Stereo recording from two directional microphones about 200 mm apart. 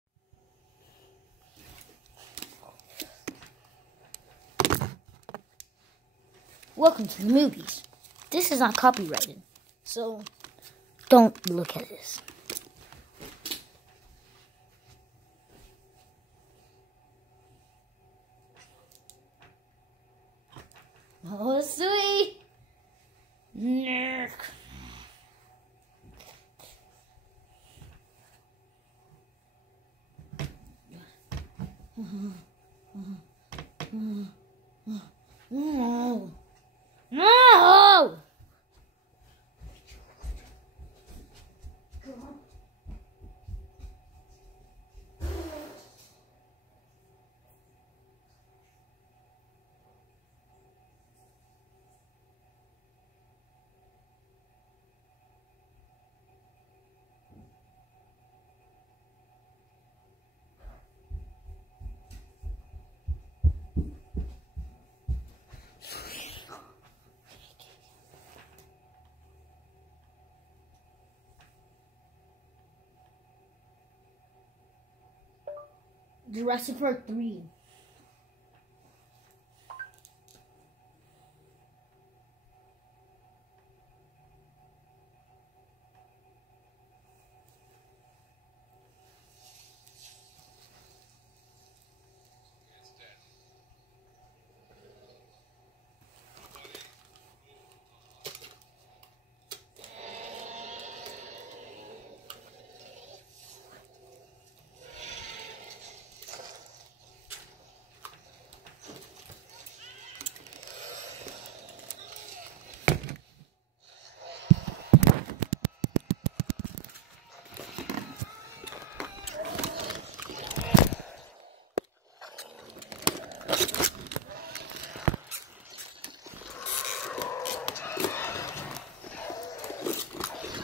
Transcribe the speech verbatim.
Welcome to the movies. This is not copyrighted, so don't look at this. Oh, sweet. Nerk. No. No. Jurassic Park three.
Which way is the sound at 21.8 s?
25° right (ahead or behind).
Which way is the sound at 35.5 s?
25° right (ahead or behind).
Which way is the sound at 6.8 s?
15° right (ahead or behind).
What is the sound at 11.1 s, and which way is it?
Speech, 10° left (ahead or behind).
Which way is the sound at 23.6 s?
30° right (ahead or behind).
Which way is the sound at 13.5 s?
25° right (ahead or behind).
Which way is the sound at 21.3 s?
25° right (ahead or behind).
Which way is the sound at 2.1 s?
25° right (ahead or behind).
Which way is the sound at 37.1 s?
25° right (ahead or behind).